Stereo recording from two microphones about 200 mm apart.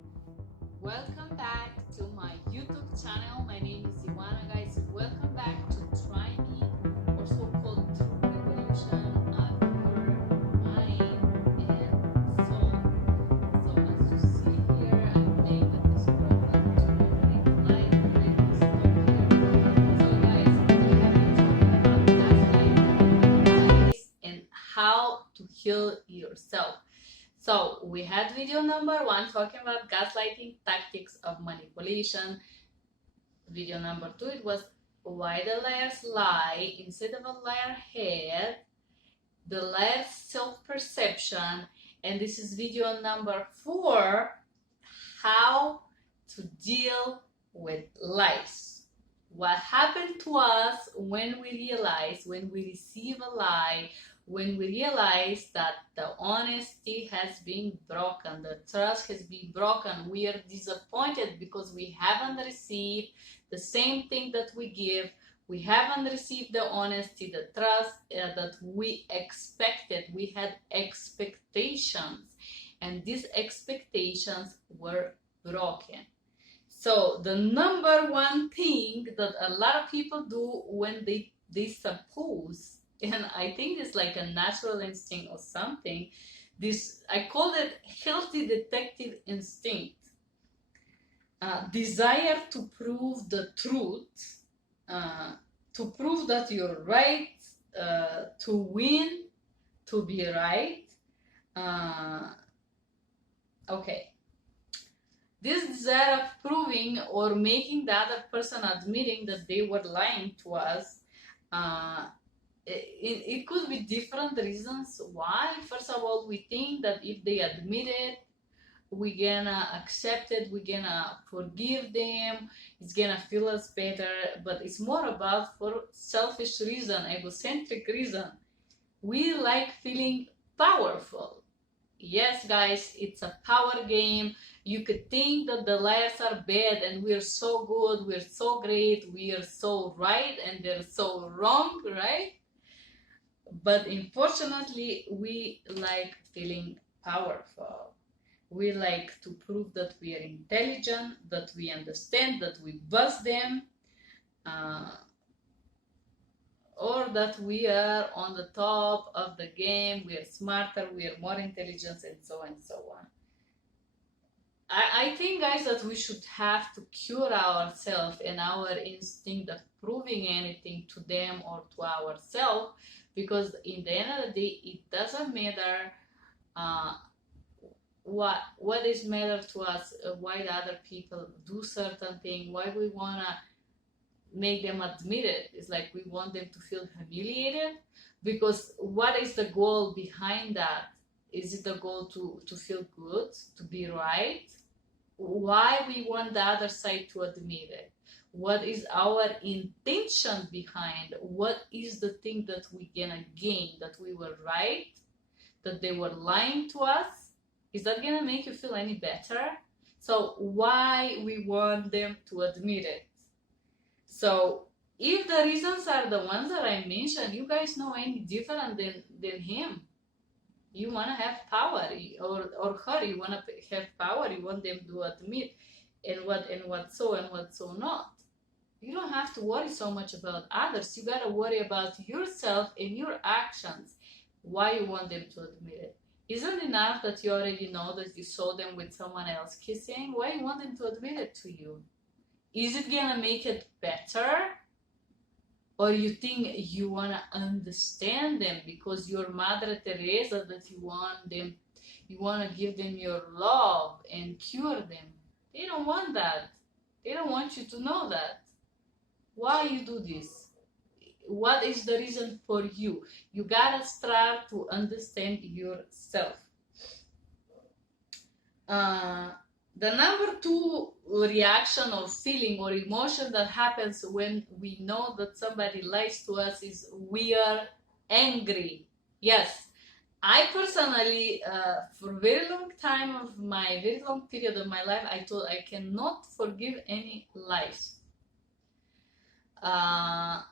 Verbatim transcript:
Welcome back to my YouTube channel. My name is Ioana, guys. Welcome back to Try Me, also called True Revolution of Your Mind and Soul. So as you see here, I'm playing with this program to make life really stop here. So guys, today I'm talking about gaslighting and how to heal yourself. So we had video number one talking about gaslighting, tactics of manipulation. Video number two, it was why the liars lie instead of a liar head, the liar's self-perception, and this is video number four, how to deal with lies. What happened to us when we realize, when we receive a lie, when we realize that the honesty has been broken, the trust has been broken, we are disappointed because we haven't received the same thing that we give, we haven't received the honesty, the trust uh, that we expected. We had expectations, and these expectations were broken. So the number one thing that a lot of people do when they, they suppose, and I think it's like a natural instinct or something, this, I call it healthy detective instinct. Uh, desire to prove the truth, uh, to prove that you're right, uh, to win, to be right. Uh, okay. This desire of proving or making the other person admitting that they were lying to us, uh, It, it could be different reasons why. First of all, we think that if they admit it, we're gonna accept it, we're gonna forgive them, it's gonna feel us better. But it's more about for selfish reason, egocentric reason. We like feeling powerful. Yes, guys, it's a power game. You could think that the liars are bad and we're so good, we're so great, we are so right and they're so wrong, right? But unfortunately, we like feeling powerful. We like to prove that we are intelligent, that we understand, that we bust them, uh, or that we are on the top of the game, we are smarter, we are more intelligent, and so on and so on. I, I think, guys, that we should have to cure ourselves and our instinct of proving anything to them or to ourselves. Because in the end of the day, it doesn't matter uh, what what is matter to us, uh, why the other people do certain thing, why we wanna make them admit it. It's like we want them to feel humiliated. Because what is the goal behind that? Is it the goal to to feel good, to be right? Why we want the other side to admit it? What is our intention behind? What is the thing that we gonna gain? That we were right? That they were lying to us? Is that gonna make you feel any better? So why we want them to admit it? So if the reasons are the ones that I mentioned, you guys know any different than, than him. You wanna have power, or, or her, you wanna have power, you want them to admit and what and what so and what so not. You don't have to worry so much about others. You gotta worry about yourself and your actions. Why you want them to admit it? Isn't it enough that you already know that you saw them with someone else kissing? Why you want them to admit it to you? Is it gonna make it better? Or you think you wanna understand them because you're Mother Teresa, that you want them, you wanna give them your love and cure them? They don't want that. They don't want you to know that. Why you do this? What is the reason for you? You gotta start to understand yourself. Uh, the number two reaction or feeling or emotion that happens when we know that somebody lies to us is we are angry. Yes, I personally, uh, for a very long time of my very long period of my life, I thought I cannot forgive any lies. Uh,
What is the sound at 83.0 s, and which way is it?
Speech, 15° right (ahead or behind).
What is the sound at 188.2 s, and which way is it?
Speech, 15° right (ahead or behind).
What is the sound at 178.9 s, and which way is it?
Speech, 15° right (ahead or behind).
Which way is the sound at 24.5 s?
15° right (ahead or behind).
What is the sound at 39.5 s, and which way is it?
A woman's voice, 15° right (ahead or behind).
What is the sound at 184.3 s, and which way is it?
Speech, 10° right (ahead or behind).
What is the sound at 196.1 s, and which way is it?
Speech, 10° right (ahead or behind).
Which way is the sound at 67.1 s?
10° right (ahead or behind).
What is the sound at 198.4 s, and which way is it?
Speech, 10° right (ahead or behind).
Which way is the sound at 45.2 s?
10° right (ahead or behind).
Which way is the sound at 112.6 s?
10° right (ahead or behind).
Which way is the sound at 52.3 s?
20° right (ahead or behind).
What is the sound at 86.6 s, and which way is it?
Speech, 10° right (ahead or behind).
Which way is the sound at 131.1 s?
15° right (ahead or behind).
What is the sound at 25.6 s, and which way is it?
A woman's voice, 15° right (ahead or behind).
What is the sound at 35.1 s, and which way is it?
A woman's voice, 10° right (ahead or behind).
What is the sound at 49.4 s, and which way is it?
A woman's voice, 10° right (ahead or behind).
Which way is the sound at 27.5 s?
10° right (ahead or behind).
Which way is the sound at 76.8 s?
15° right (ahead or behind).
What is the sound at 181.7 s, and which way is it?
Speech, 10° right (ahead or behind).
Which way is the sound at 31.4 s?
15° right (ahead or behind).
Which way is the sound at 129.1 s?
10° right (ahead or behind).